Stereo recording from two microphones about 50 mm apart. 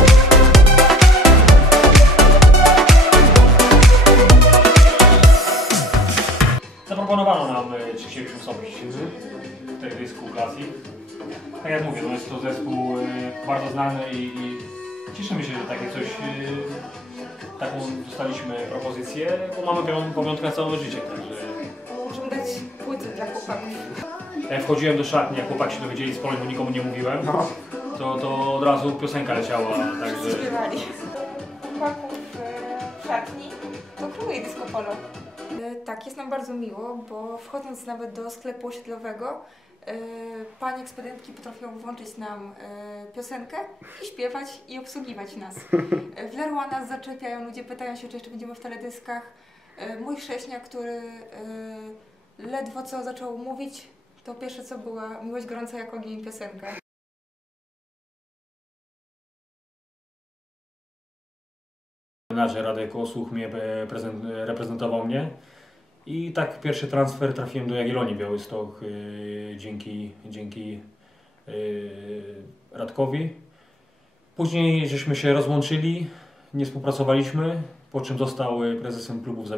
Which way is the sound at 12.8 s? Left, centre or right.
Centre.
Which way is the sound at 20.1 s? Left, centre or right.
Centre.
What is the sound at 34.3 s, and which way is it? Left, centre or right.
A man's voice, centre.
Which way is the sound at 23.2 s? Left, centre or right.
Centre.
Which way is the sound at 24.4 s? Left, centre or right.
Centre.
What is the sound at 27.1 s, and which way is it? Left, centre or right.
Speech, left.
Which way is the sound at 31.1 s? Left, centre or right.
Centre.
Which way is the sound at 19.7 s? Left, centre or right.
Centre.